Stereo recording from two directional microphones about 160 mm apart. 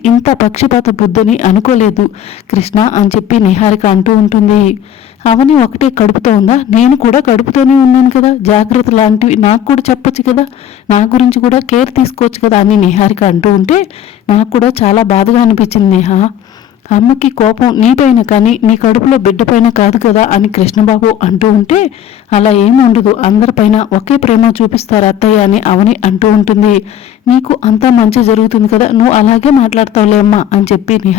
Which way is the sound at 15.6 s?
45° left (ahead or behind).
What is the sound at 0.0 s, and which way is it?
A woman's voice, 45° left (ahead or behind).